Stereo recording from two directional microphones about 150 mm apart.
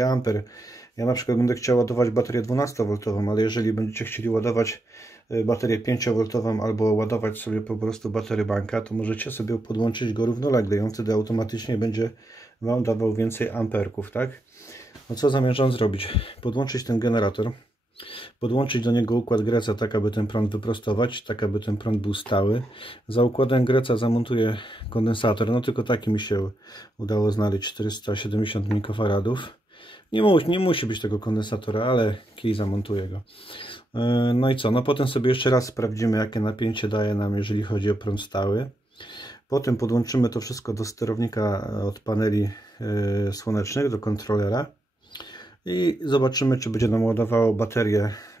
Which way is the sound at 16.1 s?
35° left (ahead or behind).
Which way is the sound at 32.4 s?
35° left (ahead or behind).